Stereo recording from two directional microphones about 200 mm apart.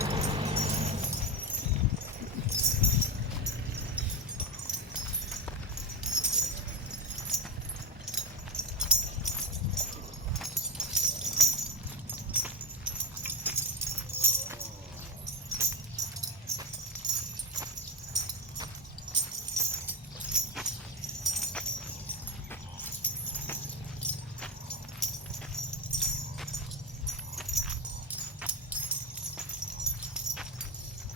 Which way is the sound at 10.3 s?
Centre (ahead or behind).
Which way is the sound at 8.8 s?
5° right (ahead or behind).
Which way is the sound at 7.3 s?
Centre (ahead or behind).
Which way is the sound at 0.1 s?
25° right (ahead or behind).